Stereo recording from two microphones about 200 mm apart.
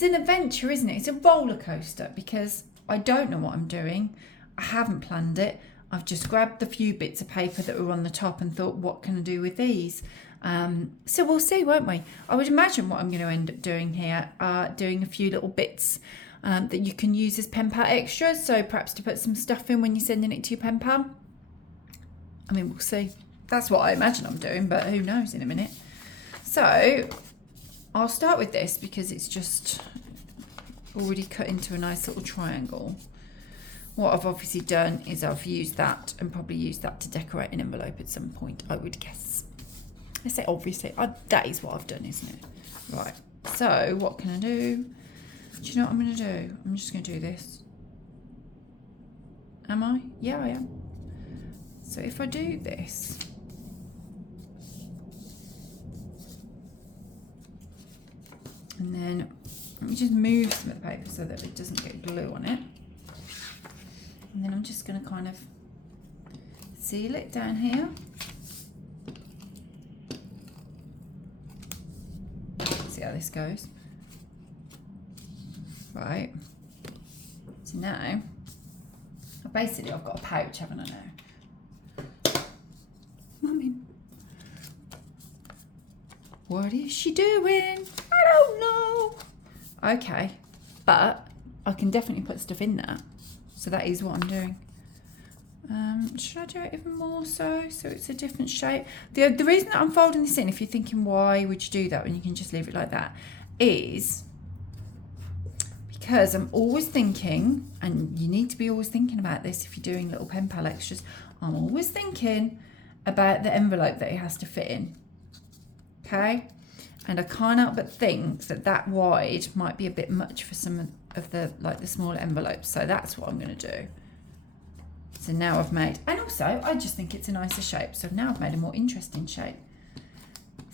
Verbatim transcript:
it's an adventure, isn't it? It's a roller coaster because I don't know what I'm doing. I haven't planned it. I've just grabbed the few bits of paper that were on the top and thought, what can I do with these? Um, so we'll see, won't we? I would imagine what I'm going to end up doing here are doing a few little bits um, that you can use as pen pal extras. So perhaps to put some stuff in when you're sending it to your pen pal. I mean, we'll see. That's what I imagine I'm doing, but who knows in a minute. So I'll start with this because it's just already cut into a nice little triangle. What I've obviously done is I've used that and probably used that to decorate an envelope at some point, I would guess. I say obviously, I, that is what I've done, isn't it? Right, so what can I do? Do you know what I'm going to do? I'm just going to do this. Am I? Yeah, I am. So if I do this, and then let me just move some of the paper so that it doesn't get glue on it. And then I'm just going to kind of seal it down here. See how this goes. Right. So now, basically I've got a pouch, haven't I now? Mummy. What is she doing? I don't know. Okay. But I can definitely put stuff in there. So that is what I'm doing. Um, should I do it even more so? So it's a different shape. The, the reason that I'm folding this in, if you're thinking why would you do that when you can just leave it like that, is because I'm always thinking, and you need to be always thinking about this if you're doing little pen pal extras, I'm always thinking about the envelope that it has to fit in. Okay? And I can't help but think that that wide might be a bit much for some of of the like the smaller envelopes, so that's what I'm going to do. So now I've made, and also I just think it's a nicer shape, so now I've made a more interesting shape.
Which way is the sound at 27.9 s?
55° left (ahead or behind).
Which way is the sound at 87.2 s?
50° left (ahead or behind).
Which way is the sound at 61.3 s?
30° left (ahead or behind).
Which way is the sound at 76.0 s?
55° left (ahead or behind).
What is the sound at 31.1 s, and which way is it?
Speech, 55° left (ahead or behind).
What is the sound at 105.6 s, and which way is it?
Speech, 55° left (ahead or behind).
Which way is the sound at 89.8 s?
55° left (ahead or behind).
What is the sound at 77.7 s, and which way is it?
A woman's voice, 55° left (ahead or behind).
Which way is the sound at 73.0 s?
55° left (ahead or behind).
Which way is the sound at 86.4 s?
50° left (ahead or behind).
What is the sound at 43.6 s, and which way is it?
A woman's voice, 50° left (ahead or behind).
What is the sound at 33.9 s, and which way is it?
Speech, 55° left (ahead or behind).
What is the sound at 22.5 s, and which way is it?
Speech, 55° left (ahead or behind).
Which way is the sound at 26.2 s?
55° left (ahead or behind).